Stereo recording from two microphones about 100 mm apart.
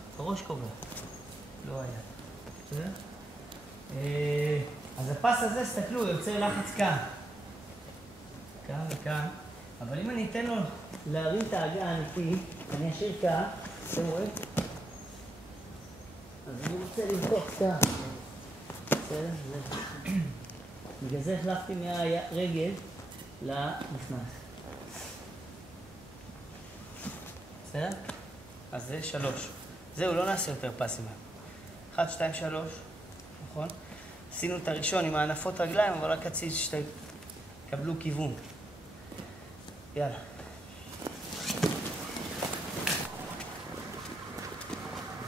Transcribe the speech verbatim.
הראש קובע. לא היה. בסדר? אז הפס הזה, סתכלו, יוצר לחץ כאן. כאן וכאן. אבל אם אני אתן לו להרים את האגן איתי, אני אשאיר כאן, אתם רואים? אז אני רוצה למתוח כאן. בסדר? בגלל זה החלפתי מהרגל למכנס. בסדר? אז זה שלוש. זהו, לא נעשה יותר פסים. אחד, שתיים, שלוש. נכון? עשינו את הראשון עם הענפות רגליים, אבל רק רציתי שתקבלו כיוון. יאללה.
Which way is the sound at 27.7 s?
10° left (ahead or behind).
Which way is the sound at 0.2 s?
Centre (ahead or behind).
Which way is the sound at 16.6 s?
20° left (ahead or behind).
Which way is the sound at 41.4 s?
Centre (ahead or behind).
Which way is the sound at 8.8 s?
5° left (ahead or behind).